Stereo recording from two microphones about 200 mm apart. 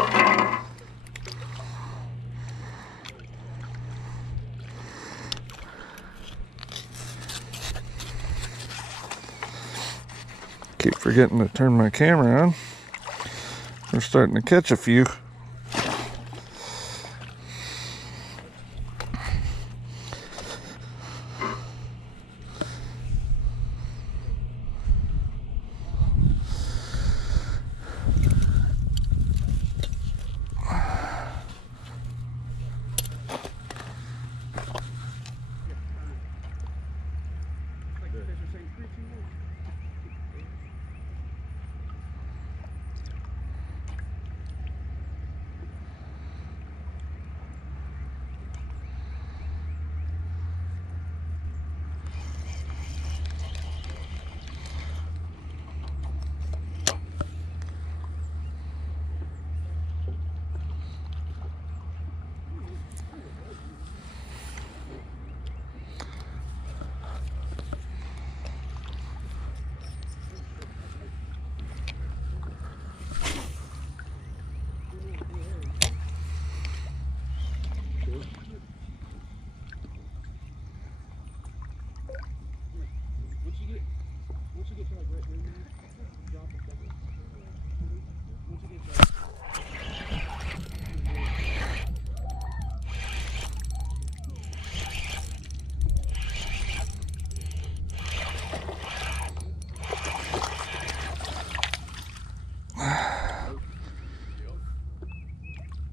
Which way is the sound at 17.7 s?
Centre (ahead or behind).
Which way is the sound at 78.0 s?
Centre (ahead or behind).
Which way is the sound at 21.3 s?
5° right (ahead or behind).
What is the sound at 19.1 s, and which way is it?
Gasp, centre (ahead or behind).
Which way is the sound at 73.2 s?
Centre (ahead or behind).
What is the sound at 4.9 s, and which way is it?
Boat, centre (ahead or behind).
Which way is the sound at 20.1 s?
20° right (ahead or behind).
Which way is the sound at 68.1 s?
Centre (ahead or behind).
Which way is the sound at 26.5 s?
Centre (ahead or behind).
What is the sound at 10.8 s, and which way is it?
Speech, centre (ahead or behind).